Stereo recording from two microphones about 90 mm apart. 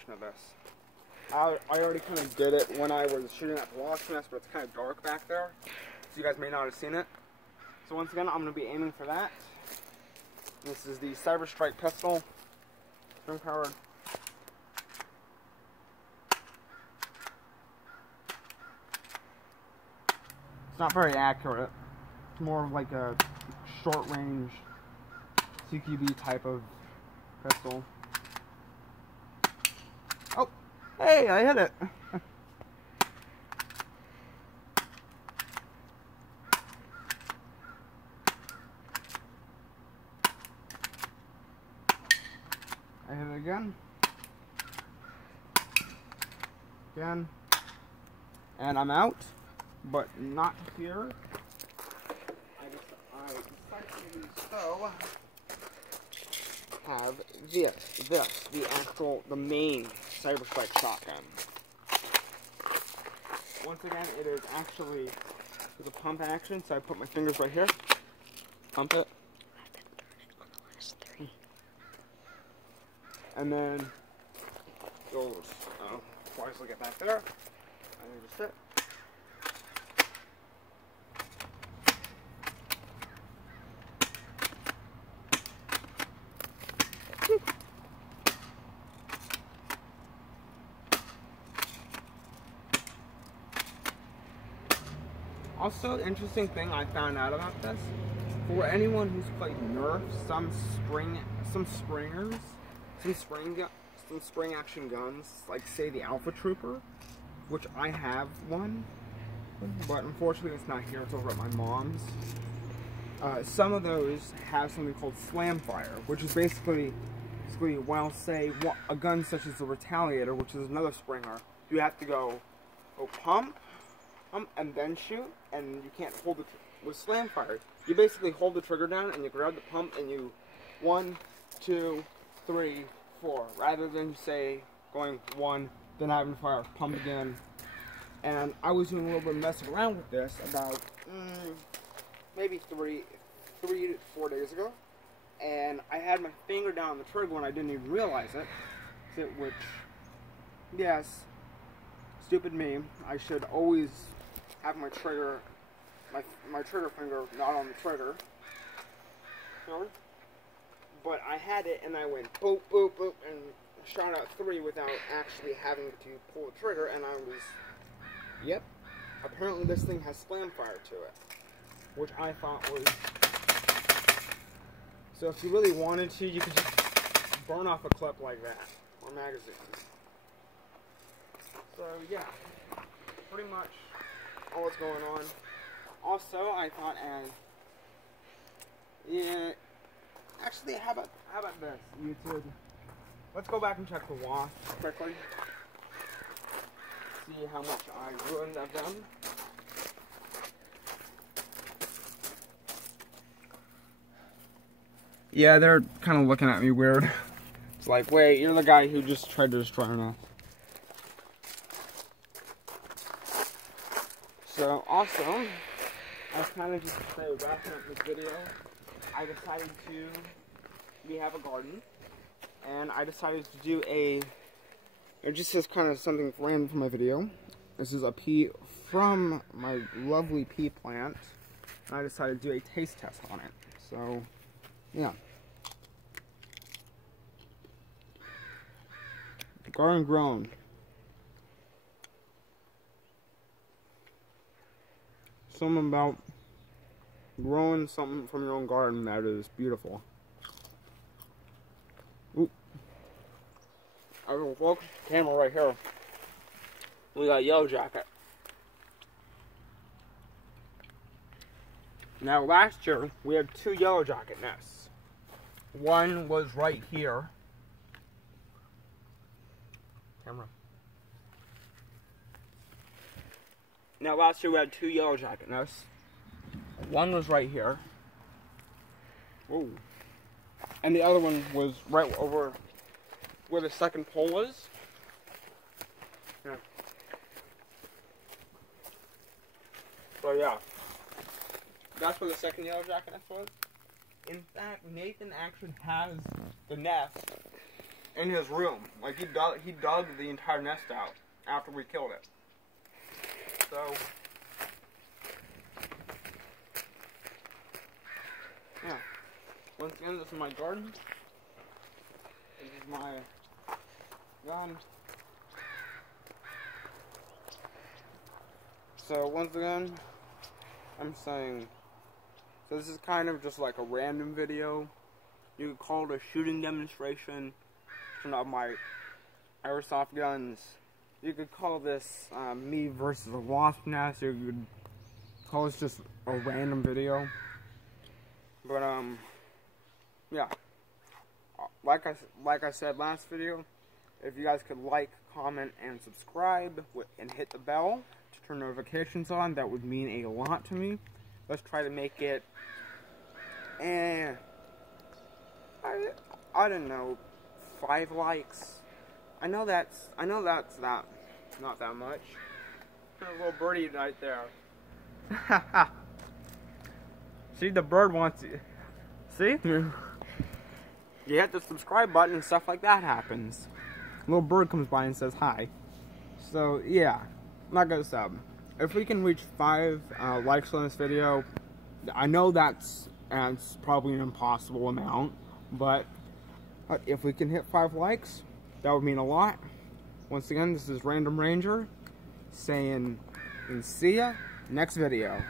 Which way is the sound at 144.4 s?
55° left (ahead or behind).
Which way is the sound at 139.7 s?
65° left (ahead or behind).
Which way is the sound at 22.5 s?
15° left (ahead or behind).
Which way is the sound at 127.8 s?
75° left (ahead or behind).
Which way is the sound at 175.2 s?
55° left (ahead or behind).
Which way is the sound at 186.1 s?
80° left.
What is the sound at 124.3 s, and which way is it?
Speech, 20° left (ahead or behind).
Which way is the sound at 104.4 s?
15° left (ahead or behind).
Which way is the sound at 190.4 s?
40° left (ahead or behind).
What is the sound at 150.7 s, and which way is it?
Speech, 40° left (ahead or behind).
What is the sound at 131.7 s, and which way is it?
Speech, 55° left (ahead or behind).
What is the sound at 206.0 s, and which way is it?
Speech, 10° right (ahead or behind).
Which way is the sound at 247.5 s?
45° left (ahead or behind).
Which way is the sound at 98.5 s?
10° left (ahead or behind).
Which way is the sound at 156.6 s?
35° left (ahead or behind).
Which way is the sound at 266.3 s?
40° left (ahead or behind).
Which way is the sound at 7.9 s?
45° left (ahead or behind).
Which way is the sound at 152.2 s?
35° left (ahead or behind).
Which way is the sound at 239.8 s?
60° left (ahead or behind).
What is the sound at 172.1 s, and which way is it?
Typewriter, 35° left (ahead or behind).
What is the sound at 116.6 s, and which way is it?
Speech, 25° left (ahead or behind).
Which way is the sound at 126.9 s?
50° left (ahead or behind).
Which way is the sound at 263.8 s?
40° left (ahead or behind).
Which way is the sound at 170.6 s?
45° left (ahead or behind).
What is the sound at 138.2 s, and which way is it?
Speech, 45° left (ahead or behind).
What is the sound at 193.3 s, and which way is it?
Speech, 15° left (ahead or behind).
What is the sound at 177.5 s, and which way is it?
Speech, 55° left (ahead or behind).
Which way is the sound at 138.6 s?
65° left (ahead or behind).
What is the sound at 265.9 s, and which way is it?
Speech, 55° left (ahead or behind).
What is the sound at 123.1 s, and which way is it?
Speech, 5° left (ahead or behind).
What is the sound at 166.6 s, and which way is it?
Speech, 45° left (ahead or behind).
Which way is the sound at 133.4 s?
70° left (ahead or behind).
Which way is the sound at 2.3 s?
60° left (ahead or behind).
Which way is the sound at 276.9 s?
65° left (ahead or behind).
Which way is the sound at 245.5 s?
35° left (ahead or behind).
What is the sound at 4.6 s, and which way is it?
Speech, 15° left (ahead or behind).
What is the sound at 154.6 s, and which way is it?
Speech, 25° left (ahead or behind).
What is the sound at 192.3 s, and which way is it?
Speech, 30° right (ahead or behind).